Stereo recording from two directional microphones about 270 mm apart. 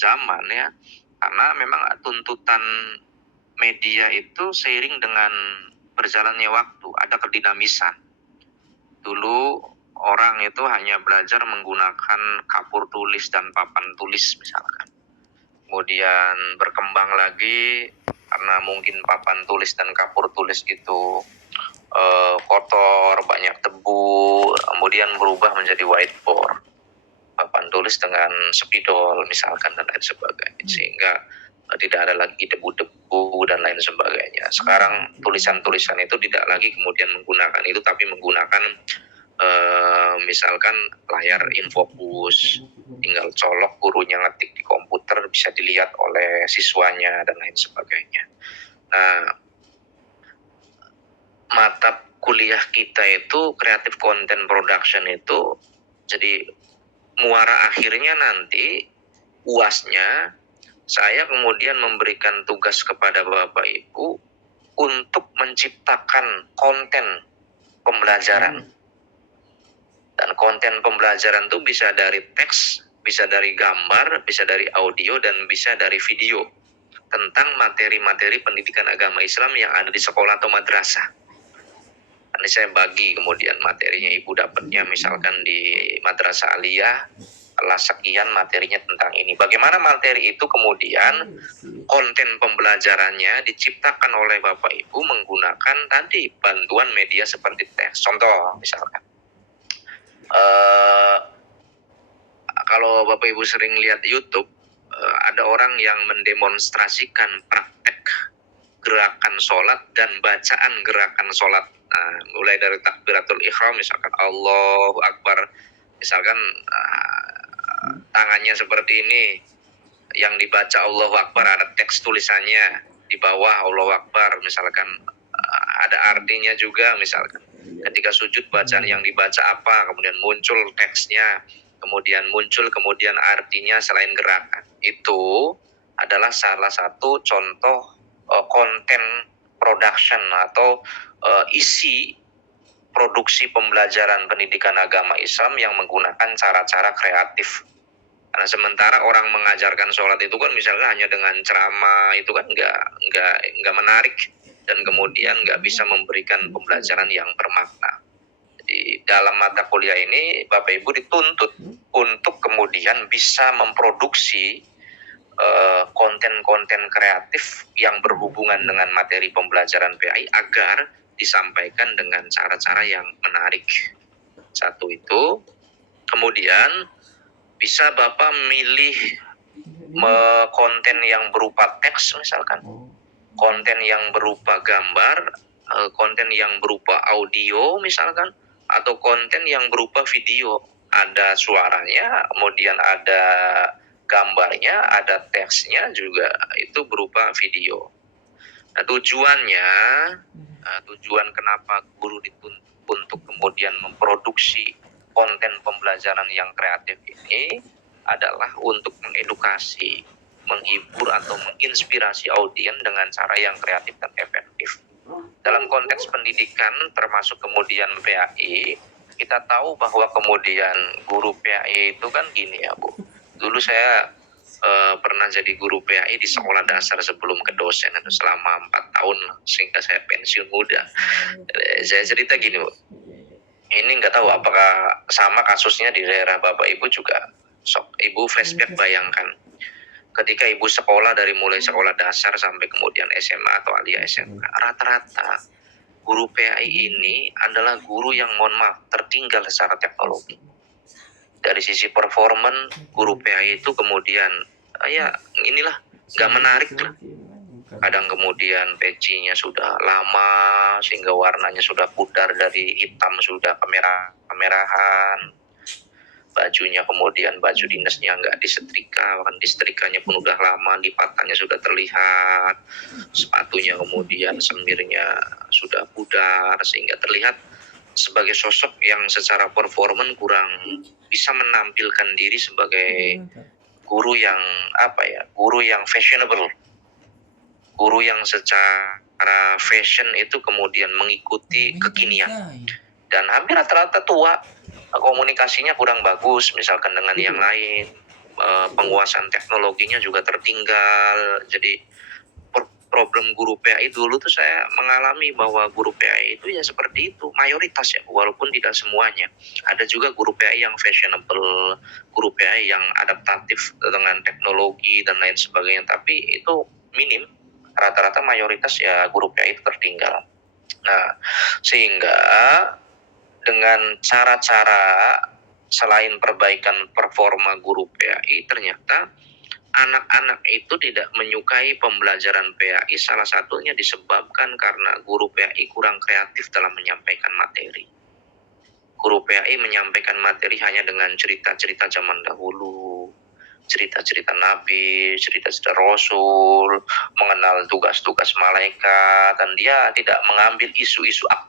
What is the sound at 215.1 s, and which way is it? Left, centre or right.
Telephone, right.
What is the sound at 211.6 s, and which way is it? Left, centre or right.
Speech, right.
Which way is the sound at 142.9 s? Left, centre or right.
Right.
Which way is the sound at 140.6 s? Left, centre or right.
Right.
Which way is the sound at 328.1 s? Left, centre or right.
Right.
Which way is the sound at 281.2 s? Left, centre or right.
Right.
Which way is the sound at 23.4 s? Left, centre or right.
Right.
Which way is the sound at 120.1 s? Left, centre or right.
Right.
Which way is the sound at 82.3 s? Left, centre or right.
Right.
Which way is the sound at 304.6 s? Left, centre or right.
Right.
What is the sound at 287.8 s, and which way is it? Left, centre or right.
Speech, right.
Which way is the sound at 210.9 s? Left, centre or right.
Right.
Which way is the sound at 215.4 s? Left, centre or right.
Right.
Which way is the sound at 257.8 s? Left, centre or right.
Right.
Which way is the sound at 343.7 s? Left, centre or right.
Right.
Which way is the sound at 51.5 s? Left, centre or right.
Right.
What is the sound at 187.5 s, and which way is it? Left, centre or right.
A man's voice, right.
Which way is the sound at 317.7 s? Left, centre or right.
Right.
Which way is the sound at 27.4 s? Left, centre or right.
Right.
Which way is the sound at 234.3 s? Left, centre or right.
Right.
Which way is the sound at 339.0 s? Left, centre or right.
Right.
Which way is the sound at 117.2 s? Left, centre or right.
Right.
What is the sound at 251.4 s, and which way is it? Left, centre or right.
Speech, right.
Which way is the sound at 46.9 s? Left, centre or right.
Right.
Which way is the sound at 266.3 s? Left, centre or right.
Right.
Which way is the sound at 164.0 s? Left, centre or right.
Right.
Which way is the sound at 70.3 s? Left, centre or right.
Right.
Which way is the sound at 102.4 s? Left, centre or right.
Right.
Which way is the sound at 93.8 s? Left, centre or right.
Right.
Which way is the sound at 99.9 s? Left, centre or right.
Right.